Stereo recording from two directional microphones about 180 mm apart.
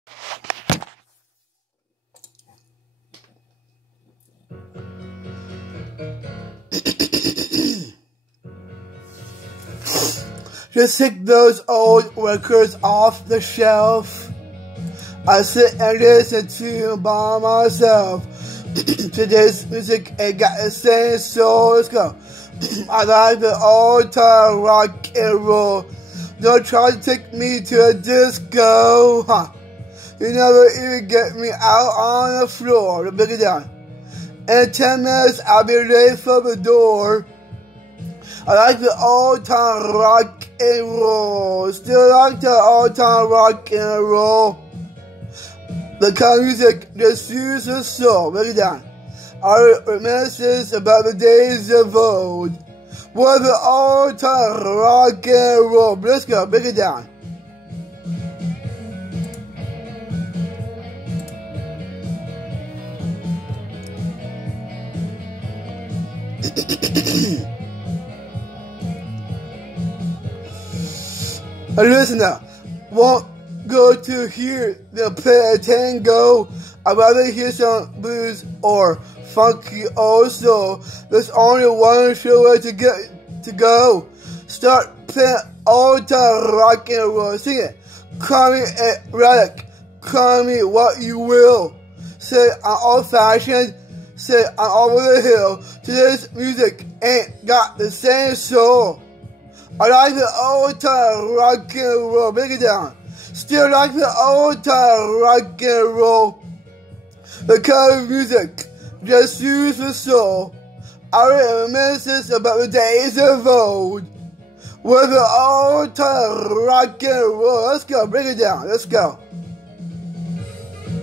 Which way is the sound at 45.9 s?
20° right (ahead or behind).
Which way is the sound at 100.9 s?
15° right (ahead or behind).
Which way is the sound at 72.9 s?
20° right (ahead or behind).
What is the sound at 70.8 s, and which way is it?
Music, 15° right (ahead or behind).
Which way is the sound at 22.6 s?
20° right (ahead or behind).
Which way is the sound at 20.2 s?
15° right (ahead or behind).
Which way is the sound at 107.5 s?
20° right (ahead or behind).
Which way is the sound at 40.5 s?
20° right (ahead or behind).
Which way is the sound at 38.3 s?
20° right (ahead or behind).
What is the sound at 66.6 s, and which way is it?
Speech, 20° right (ahead or behind).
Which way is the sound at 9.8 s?
15° right (ahead or behind).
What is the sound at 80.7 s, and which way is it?
Speech, 20° right (ahead or behind).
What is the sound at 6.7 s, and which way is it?
Gasp, 20° right (ahead or behind).